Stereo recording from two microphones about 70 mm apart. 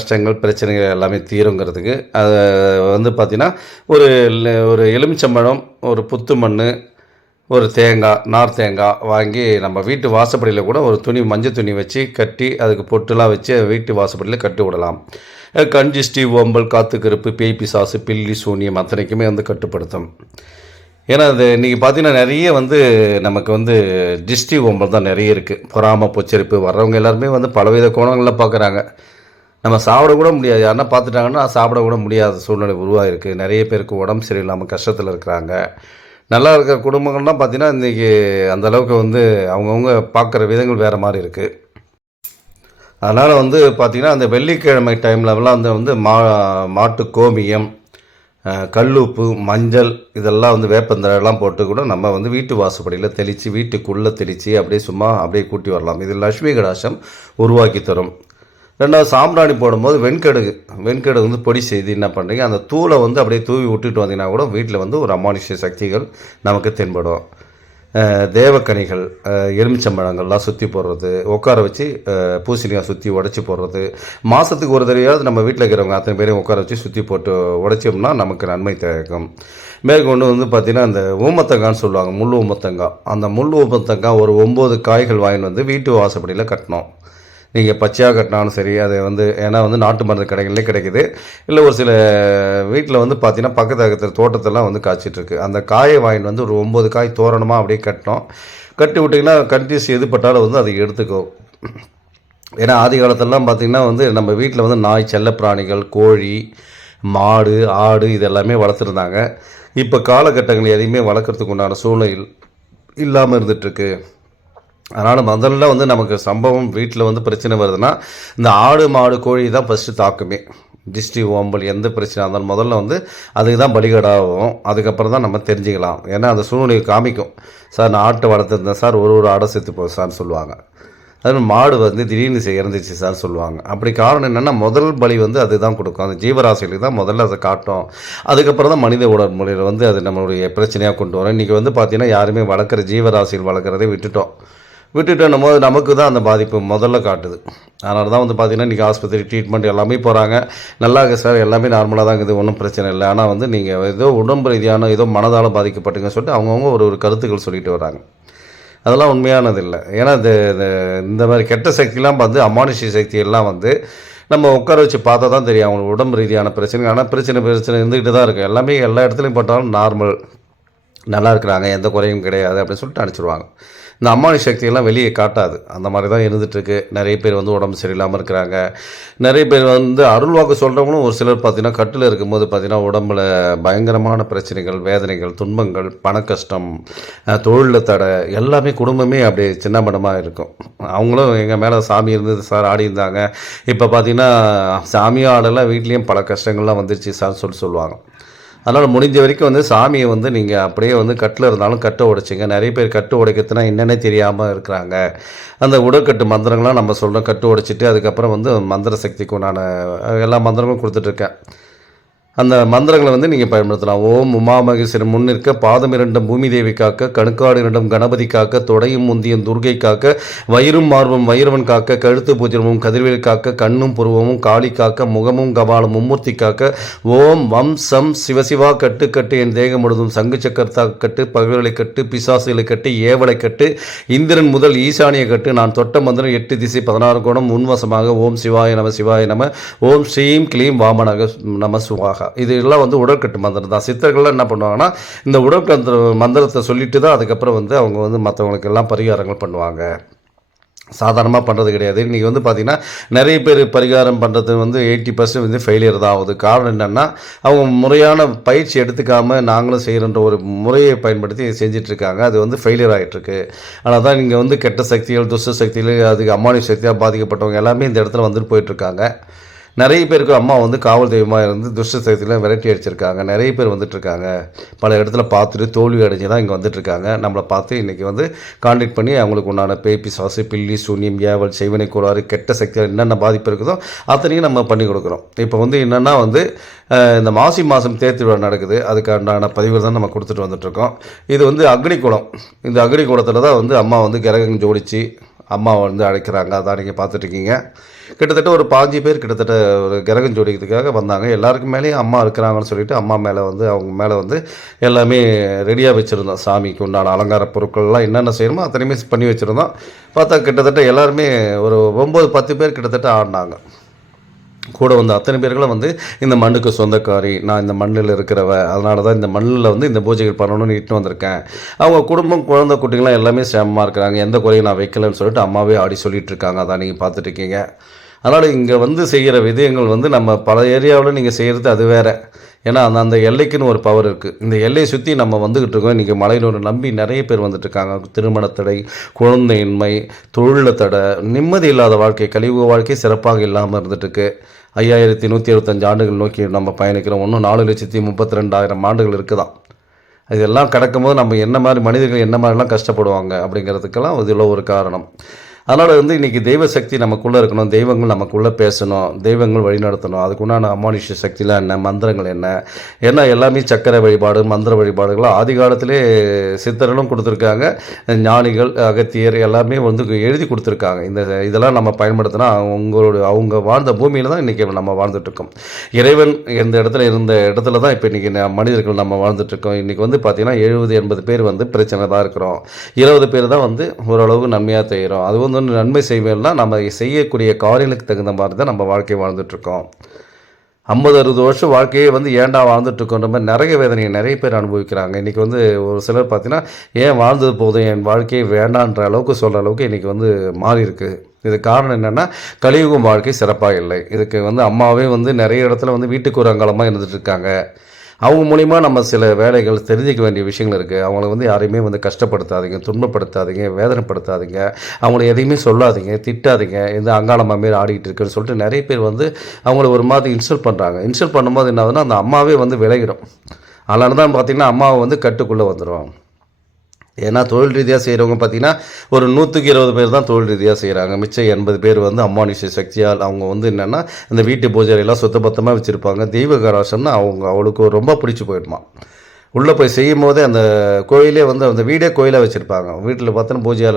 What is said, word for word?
கஷ்டங்கள் பிரச்சனைகள் எல்லாமே தீருங்கிறதுக்கு அதை வந்து பார்த்திங்கன்னா ஒரு ஒரு எலுமிச்சம்பழம், ஒரு புத்து மண், ஒரு தேங்காய், நார் தேங்காய் வாங்கி நம்ம வீட்டு வாசப்படியில் கூட ஒரு துணி மஞ்சள் துணி வச்சு கட்டி அதுக்கு பொட்டுலாம் வச்சு வீட்டு வாசப்படியில் கட்டி விடலாம். கஞ்சிஷ்டி, ஓம்பல், காத்துக்கருப்பு, பேய் பிசாசு, பில்லி, சூனியம் அத்தனைக்குமே வந்து கட்டுப்படுத்தும். ஏன்னா அது இன்றைக்கி பார்த்திங்கன்னா நிறைய வந்து நமக்கு வந்து டிஸ்டி ஓம்பல் தான் நிறைய இருக்குது. பொறாமை, பொச்சரிப்பு, வர்றவங்க எல்லாருமே வந்து பலவித கோணங்களில் பார்க்குறாங்க. நம்ம சாப்பிட கூட முடியாது, யாருன்னா பார்த்துட்டாங்கன்னா சாப்பிட கூட முடியாத சூழ்நிலை உருவாகிருக்கு. நிறைய பேருக்கு உடம்பு சரியில்லாமல் கஷ்டத்தில் இருக்கிறாங்க. நல்லா இருக்கிற குடும்பங்கள்லாம் பார்த்திங்கன்னா இன்றைக்கி அந்தளவுக்கு வந்து அவங்கவுங்க பார்க்குற விதங்கள் வேறு மாதிரி இருக்குது. அதனால் வந்து பார்த்திங்கன்னா அந்த வெள்ளிக்கிழமை டைம்லலாம் வந்து வந்து மா மாட்டு கோமியம், கல்லுப்பு, மஞ்சள் இதெல்லாம் வந்து வேப்பந்தழெல்லாம் போட்டு கூட நம்ம வந்து வீட்டு வாசப்படியில் தெளித்து வீட்டுக்குள்ளே தெளித்து அப்படியே சும்மா அப்படியே கூட்டி வரலாம். இது லட்சுமி கடாட்சம் உருவாக்கி தரும். ரெண்டாவது சாம்பிராணி போடும்போது வெண்கடுகு வெண்கடுகு வந்து பொடி செய்து என்ன பண்ணுறீங்க, அந்த தூளை வந்து அப்படியே தூவி விட்டுட்டு வந்தீங்கன்னா கூட வீட்டில் வந்து ஒரு அமானுஷ்ய சக்திகள் நமக்கு தென்படும். தேவக்கனிகள், எலுமிச்சம்பழங்கள்லாம் சுற்றி போடுறது, உட்கார வச்சு பூசணியாக சுற்றி உடச்சி போடுறது, மாதத்துக்கு ஒரு தடவையாவது நம்ம வீட்டில் இருக்கிறவங்க அத்தனை பேரையும் உட்கார வச்சு சுற்றி போட்டு உடைச்சோம்னா நமக்கு நன்மை தேவைக்கும். மேற்கொண்டு வந்து பார்த்திங்கன்னா அந்த ஊமத்தங்கான்னு சொல்லுவாங்க, முள் ஊமத்தங்காய். அந்த முள் ஊமத்தங்காய் ஒரு ஒம்பது காய்கள் வாங்கிட்டு வந்து வீட்டு வாசப்படியில் கட்டணும். நீங்கள் பச்சையாக கட்டினாலும் சரி, அது வந்து ஏன்னா வந்து நாட்டு மருந்து கடைகளிலே கிடைக்குது. இல்லை ஒரு சில வீட்டில் வந்து பார்த்திங்கன்னா பக்கத்து பக்கத்தில் தோட்டத்தெல்லாம் வந்து காய்ச்சிட்ருக்கு. அந்த காயை வாங்கிட்டு வந்து ஒரு ஒம்பது காய் தோரணமாக அப்படியே கட்டணும். கட்டி விட்டிங்கன்னா கண்டினியூஸ் எது பட்டாலும் வந்து அதை எடுத்துக்கும். ஏன்னா ஆதி காலத்திலலாம் பார்த்திங்கன்னா வந்து நம்ம வீட்டில் வந்து நாய், செல்ல பிராணிகள், கோழி, மாடு, ஆடு இது எல்லாமே வளர்த்துருந்தாங்க. இப்போ காலகட்டங்கள் எதையுமே வளர்க்குறதுக்கு உண்டான சூழ்நிலை இல்லாமல் இருந்துகிட்ருக்கு. அதனால் முதல்ல வந்து நமக்கு சம்பவம் வீட்டில் வந்து பிரச்சனை வருதுன்னா இந்த ஆடு, மாடு, கோழி தான் ஃபஸ்ட்டு தாக்குமே. டிஸ்டி ஓம்பல் எந்த பிரச்சனை இருந்தாலும் முதல்ல வந்து அதுக்கு தான் பலிகடாகும். அதுக்கப்புறம் தான் நம்ம தெரிஞ்சுக்கலாம். ஏன்னா அந்த சூழ்நிலையை காமிக்கும். சார் நான் ஆட்டை வளர்த்துருந்தேன் சார், ஒரு ஒரு ஆடை செத்து போகுது சார்னு சொல்லுவாங்க. அது மாடு வந்து திடீர்னு இறந்துச்சு சார் சொல்லுவாங்க. அப்படி காரணம் என்னென்னா முதல் பலி வந்து அதுதான் கொடுக்கும். அந்த ஜீவராசிகளுக்கு தான் முதல்ல அதை காட்டும். அதுக்கப்புறம் தான் மனித உடல் முறையில் வந்து அது நம்மளுடைய பிரச்சனையாக கொண்டு வரும். இன்றைக்கி வந்து பார்த்திங்கன்னா யாருமே வளர்க்குற ஜீவராசிகள் வளர்க்குறதே விட்டுட்டோம். விட்டுட்டோம் போது நமக்கு தான் அந்த பாதிப்பு முதல்ல காட்டுது. அதனால தான் வந்து பார்த்திங்கன்னா இன்றைக்கி ஆஸ்பத்திரி ட்ரீட்மெண்ட் எல்லாமே போகிறாங்க. நல்லா இருக்குது சார், எல்லாமே நார்மலாக தான் இருக்குது, ஒன்றும் பிரச்சனை இல்லை. ஆனால் வந்து நீங்கள் ஏதோ உடம்பு ரீதியான ஏதோ மனதால் பாதிக்கப்பட்டுங்கன்னு சொல்லிட்டு அவங்கவுங்க ஒரு ஒரு கருத்துக்கள் சொல்லிட்டு வராங்க. அதெல்லாம் உண்மையானது இல்லை. ஏன்னா இது இந்த மாதிரி கெட்ட சக்திலாம் வந்து அமானுஷ்ய சக்தியெல்லாம் வந்து நம்ம உட்கார வச்சு பார்த்தா தான் தெரியும் அவங்களுக்கு உடம்பு ரீதியான பிரச்சனை. ஆனால் பிரச்சனை பிரச்சனை இருந்துக்கிட்டு தான் இருக்குது. எல்லாமே எல்லா இடத்துலையும் போட்டாலும் நார்மல், நல்லா இருக்கிறாங்க, எந்த குறையும் கிடையாது அப்படின்னு சொல்லிட்டு அனுப்பிச்சிடுவாங்க. இந்த அமானுஷ்ய சக்தியெல்லாம் வெளியே காட்டாது. அந்த மாதிரி தான் இருந்துகிட்ருக்கு. நிறைய பேர் வந்து உடம்பு சரியில்லாமல் இருக்கிறாங்க. நிறைய பேர் வந்து அருள்வாக்கு சொல்கிறவங்களும் ஒரு சிலர் பார்த்திங்கன்னா கட்டில் இருக்கும்போது பார்த்திங்கன்னா உடம்பில் பயங்கரமான பிரச்சனைகள், வேதனைகள், துன்பங்கள், பண கஷ்டம், தொழிலில் தடை, எல்லாமே குடும்பமே அப்படியே சின்ன படமாக இருக்கும். அவங்களும் எங்கள் மேலே சாமி இருந்தது சார், ஆடி இருந்தாங்க, இப்போ பார்த்திங்கன்னா சாமியும் ஆடெல்லாம் வீட்லேயும் பல கஷ்டங்கள்லாம் வந்துருச்சு சார் சொல்லி சொல்லுவாங்க. அதனால் முடிஞ்ச வரைக்கும் வந்து சாமியை வந்து நீங்கள் அப்படியே வந்து கட்டில் இருந்தாலும் கட்டை உடைச்சிங்க. நிறைய பேர் கட்டு உடைக்கிறதுனா என்னென்ன தெரியாமல் இருக்கிறாங்க. அந்த உடற்கட்டு மந்திரங்கள்லாம் நம்ம சொல்கிறோம், கட்டு உடைச்சிட்டு அதுக்கப்புறம் வந்து மந்திர சக்திக்கு உண்டான எல்லா மந்திரங்களும் கொடுத்துட்ருக்கேன். அந்த மந்திரங்களை வந்து நீங்கள் பயன்படுத்தலாம். ஓம் உமாமகேஸ்வரன் முன்னிற்க, பாதம் இரண்டும் பூமி தேவி காக்க, கணுக்காடு இரண்டும் கணபதி காக்க, தொடையும் முந்தியும் துர்கை காக்க, வயிறும் மார்பும் வைரவன் காக்க, கழுத்து பூஜனமும் கதிர்வேல் காக்க, கண்ணும் புருவமும் காளி காக்க, முகமும் கபாலும் மும்மூர்த்தி காக்க, ஓம் வம் சம் சிவசிவா கட்டு கட்டு, என் தேகம் முழுதும் சங்கு சக்கர்த்தா கட்டு, பகவலை கட்டு, பிசாசுகளை கட்டு, ஏவலை கட்டு, இந்திரன் முதல் ஈசானிய கட்டு, நான் தொட்ட மந்திரம் எட்டு திசை பதினாறு கோணம் உன்வசமாக. ஓம் சிவாய நம சிவாய நம. ஓம் ஸ்ரீம் கிளீம் வாமனக நம. சுவாகா. இது எல்லாம் வந்து உடற்கட்டு மந்திரம் தான். சித்தர்கள்லாம் என்ன பண்ணுவாங்கன்னா இந்த உடற்கட்டு மந்திரத்தை சொல்லிட்டு தான் அதுக்கப்புறம் வந்து அவங்க வந்து மற்றவங்களுக்கு எல்லாம் பரிகாரங்கள் பண்ணுவாங்க. சாதாரணமாக பண்ணுறது கிடையாது. இன்றைக்கி வந்து பார்த்திங்கன்னா நிறைய பேர் பரிகாரம் பண்ணுறது வந்து எயிட்டி பர்சன்ட் வந்து ஃபெயிலியர் தான் ஆகுது. காரணம் என்னென்னா அவங்க முறையான பயிற்சி எடுத்துக்காமல் நாங்களும் செய்கிறன்ற ஒரு முறையை பயன்படுத்தி செஞ்சிட்ருக்காங்க. அது வந்து ஃபெயிலியர் ஆகிட்டுருக்கு. ஆனால் தான் நீங்கள் வந்து கெட்ட சக்திகள், துஷ்ட சக்திகள், அதுக்கு அம்மானி சக்தியாக பாதிக்கப்பட்டவங்க எல்லாமே இந்த இடத்துல வந்துட்டு போயிட்டுருக்காங்க. நிறைய பேருக்கு அம்மா வந்து காவல் தெய்வமாக இருந்து துஷ்ட சக்தியில் விரட்டி அடிச்சிருக்காங்க. நிறைய பேர் வந்துட்டுருக்காங்க. பல இடத்துல பார்த்துட்டு தோல்வி அடைஞ்சு தான் இங்கே வந்துட்டுருக்காங்க. நம்மளை பார்த்து இன்றைக்கி வந்து கான்டாக்ட் பண்ணி அவங்களுக்கு உண்டான பேய், பிசாசு, பில்லி, சூன்யம், ஏவல், செய்வனை கோளாறு, கெட்ட சக்திகள் என்னென்ன பாதிப்பு இருக்குதோ அத்தனையும் நம்ம பண்ணி கொடுக்குறோம். இப்போ வந்து என்னென்னா வந்து இந்த மாசி மாதம் தேர் திருவிழா நடக்குது. அதுக்கான பதிவு தான் நம்ம கொடுத்துட்டு வந்துட்டுருக்கோம். இது வந்து அக்னி குளம். இந்த அக்னி குளத்தில் தான் வந்து அம்மா வந்து கிரகம் ஜோடித்து அம்மாவை வந்து அழைக்கிறாங்க. அதான் நீங்கள் பார்த்துட்ருக்கீங்க. கிட்டத்தட்ட ஒரு பாஞ்சு பேர் கிட்டத்தட்ட ஒரு கிரகம் ஜோடிக்கிறதுக்காக வந்தாங்க. எல்லாருக்கும் மேலேயும் அம்மா இருக்கிறாங்கன்னு சொல்லிட்டு அம்மா மேலே வந்து அவங்க மேலே வந்து எல்லாமே ரெடியாக வச்சுருந்தோம். சாமிக்கு உண்டான அலங்கார பொருட்கள்லாம் என்னென்ன செய்யணுமோ அத்தனையுமே பண்ணி வச்சுருந்தோம். பார்த்தா கிட்டத்தட்ட எல்லாருமே ஒரு ஒம்பது பத்து பேர் கிட்டத்தட்ட ஆடினாங்க. கூட வந்து அத்தனை பேர்களும் வந்து இந்த மண்ணுக்கு சொந்தக்காரி, நான் இந்த மண்ணில் இருக்கிறவ, அதனால தான் இந்த மண்ணில் வந்து இந்த பூஜைகள் பண்ணணும்னு இட்டு வந்திருக்கேன். அவங்க குடும்பம், குழந்தை குட்டிங்களாம் எல்லாமே சேமமாக இருக்கிறாங்க. எந்த குறையும் நான் வைக்கலன்னு சொல்லிட்டு அம்மாவே ஆடி சொல்லிட்டு இருக்காங்க. அதான் நீங்கள் பார்த்துட்டு இருக்கீங்க. அதனால் இங்கே வந்து செய்கிற விதயங்கள் வந்து நம்ம பல ஏரியாவில் நீங்கள் செய்கிறது அது வேறு. ஏன்னா அந்த அந்த எல்லைக்குன்னு ஒரு பவர் இருக்குது. இந்த எல்லையை சுற்றி நம்ம வந்துக்கிட்டு இருக்கோம். இன்றைக்கி மலையினோட நம்பி நிறைய பேர் வந்துட்டுருக்காங்க. திருமண தடை, குழந்தையின்மை, தொழில் தடை, நிம்மதி இல்லாத வாழ்க்கை, கலியுக வாழ்க்கை சிறப்பாக இல்லாமல் இருந்துகிட்ருக்கு. ஐயாயிரத்தி நூற்றி எழுபத்தஞ்சு ஆண்டுகள் நோக்கி நம்ம பயணிக்கிறோம். இன்னும் நாலு லட்சத்தி முப்பத்தி ரெண்டாயிரம் ஆண்டுகள் இருக்குதான். இதெல்லாம் கிடக்கும்போது நம்ம என்ன மாதிரி மனிதர்கள் என்ன மாதிரிலாம் கஷ்டப்படுவாங்க அப்படிங்கிறதுக்கெல்லாம் இதில் ஒரு காரணம். அதனால் வந்து இன்றைக்கி தெய்வ சக்தி நமக்குள்ளே இருக்கணும். தெய்வங்கள் நமக்குள்ளே பேசணும். தெய்வங்கள் வழிநடத்தணும். அதுக்குண்டான அமானுஷ்ய சக்திலாம் என்ன, மந்திரங்கள் என்ன, ஏன்னா எல்லாமே சக்கரை வழிபாடு, மந்திர வழிபாடுகளாக ஆதி காலத்திலே சித்தர்களும் கொடுத்துருக்காங்க. ஞானிகள், அகத்தியர் எல்லாமே வந்து எழுதி கொடுத்துருக்காங்க. இந்த இதெல்லாம் நம்ம பயன்படுத்தினா அவங்களோட அவங்க வாழ்ந்த பூமியில் தான் இன்றைக்கி நம்ம வாழ்ந்துட்டுருக்கோம். இறைவன் எந்த இடத்துல இருந்த இடத்துல தான் இப்போ இன்றைக்கி மனிதர்கள் நம்ம வாழ்ந்துட்டுருக்கோம். இன்றைக்கி வந்து பார்த்திங்கன்னா எழுபது எண்பது பேர் வந்து பிரச்சனை தான் இருக்கிறோம். இருபது பேர் தான் வந்து ஓரளவுக்கு நன்மையாக செய்கிறோம். அது வந்து நன்மை செய்வேன்னா நம்ம செய்யக்கூடிய காரியங்களுக்கு தகுந்த மாதிரி தான் நம்ம வாழ்க்கையை வாழ்ந்துட்டுருக்கோம். ஐம்பது அறுபது வருஷம் வாழ்க்கையே வந்து ஏண்டா வாழ்ந்துட்டுருக்கோன்ற மாதிரி நிறைய வேதனையை நிறைய பேர் அனுபவிக்கிறாங்க. இன்றைக்கி வந்து ஒரு சிலர் பார்த்தீங்கன்னா ஏன் வாழ்ந்தது போதும், என் வாழ்க்கையை வேண்டான்ற அளவுக்கு சொல்கிற அளவுக்கு இன்றைக்கி வந்து மாறி இருக்குது. இது காரணம் என்னென்னா கலியுகம் வாழ்க்கை சிறப்பாக இல்லை. இதுக்கு வந்து அம்மாவே வந்து நிறைய இடத்துல வந்து வீட்டுக்கு ஒரு அங்காளமாக இருந்துகிட்ருக்காங்க. அவங்க மூலிமா நம்ம சில வேலைகள் தெரிஞ்சிக்க வேண்டிய விஷயங்கள் இருக்குது. அவங்கள வந்து யாரையுமே வந்து கஷ்டப்படுத்தாதீங்க, துன்பப்படுத்தாதீங்க, வேதனைப்படுத்தாதீங்க, அவங்கள எதையுமே சொல்லாதீங்க, திட்டாதீங்க. எந்த அங்காளம்மா மாரி ஆடிக்கிட்டு இருக்குன்னு சொல்லிட்டு நிறைய பேர் வந்து அவங்கள ஒரு மாதிரி இன்சல்ட் பண்ணுறாங்க. இன்சல்ட் பண்ணும்போது என்ன ஆகுதுன்னா அந்த அம்மாவே வந்து விலகிடும். அதனால தான் பார்த்திங்கன்னா அம்மாவை வந்து கட்டுக்குள்ளே வந்துடும். ஏன்னா தொழில் ரீதியாக செய்கிறவங்க பார்த்திங்கன்னா ஒரு நூற்றுக்கு இருபது பேர் தான் தொழில் ரீதியாக செய்கிறாங்க. மிச்சம் எண்பது பேர் வந்து அம்மானுஷ்ய சக்தியால் அவங்க வந்து என்னென்னா இந்த வீட்டு பூஜையெல்லாம் சுத்தபத்தமாக வச்சுருப்பாங்க. தெய்வ கராசம்னா அவங்க அவளுக்கு ரொம்ப பிடிச்சி போயிடுமா. உள்ளே போய் செய்யும் போதே அந்த கோயிலே வந்து அந்த வீடே கோயிலாக வச்சுருப்பாங்க. வீட்டில் பார்த்தோன்னா பூஜை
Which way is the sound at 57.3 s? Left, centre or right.
Right.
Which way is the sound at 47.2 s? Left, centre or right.
Right.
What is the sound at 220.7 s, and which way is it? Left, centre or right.
A man's voice, centre.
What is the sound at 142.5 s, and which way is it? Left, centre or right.
A man's voice, right.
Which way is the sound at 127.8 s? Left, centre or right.
Right.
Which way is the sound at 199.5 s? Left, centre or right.
Centre.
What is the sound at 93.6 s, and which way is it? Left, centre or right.
Speech, centre.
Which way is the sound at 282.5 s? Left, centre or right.
Right.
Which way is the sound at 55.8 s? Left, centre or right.
Right.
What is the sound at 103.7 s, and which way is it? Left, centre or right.
A man's voice, right.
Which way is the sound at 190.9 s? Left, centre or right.
Centre.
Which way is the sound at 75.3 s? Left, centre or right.
Right.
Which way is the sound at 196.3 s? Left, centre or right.
Centre.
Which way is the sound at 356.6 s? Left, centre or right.
Centre.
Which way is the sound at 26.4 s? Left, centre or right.
Centre.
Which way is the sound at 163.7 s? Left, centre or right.
Centre.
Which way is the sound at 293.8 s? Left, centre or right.
Centre.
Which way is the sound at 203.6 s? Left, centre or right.
Right.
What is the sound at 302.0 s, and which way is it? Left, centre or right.
Speech, centre.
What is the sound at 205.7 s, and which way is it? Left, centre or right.
Speech, right.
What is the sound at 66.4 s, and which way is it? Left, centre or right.
Speech, right.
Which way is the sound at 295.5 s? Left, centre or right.
Centre.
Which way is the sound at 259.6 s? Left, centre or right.
Centre.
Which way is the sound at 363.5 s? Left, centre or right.
Centre.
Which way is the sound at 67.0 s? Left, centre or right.
Right.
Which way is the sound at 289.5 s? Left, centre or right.
Right.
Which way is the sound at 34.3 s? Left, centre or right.
Right.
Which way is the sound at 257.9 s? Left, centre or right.
Right.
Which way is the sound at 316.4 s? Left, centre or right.
Right.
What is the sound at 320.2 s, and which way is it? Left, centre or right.
A man's voice, centre.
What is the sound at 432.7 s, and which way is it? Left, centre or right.
A man's voice, right.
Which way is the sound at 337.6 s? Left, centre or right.
Right.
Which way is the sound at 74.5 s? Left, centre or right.
Right.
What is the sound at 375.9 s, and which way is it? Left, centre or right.
A man's voice, right.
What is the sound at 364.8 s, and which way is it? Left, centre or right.
A man's voice, right.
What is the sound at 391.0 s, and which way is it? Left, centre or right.
Speech, right.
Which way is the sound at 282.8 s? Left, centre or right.
Right.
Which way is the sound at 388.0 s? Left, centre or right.
Centre.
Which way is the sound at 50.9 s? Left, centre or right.
Right.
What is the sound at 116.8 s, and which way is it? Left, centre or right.
Speech, centre.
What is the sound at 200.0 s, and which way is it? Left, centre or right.
Speech, centre.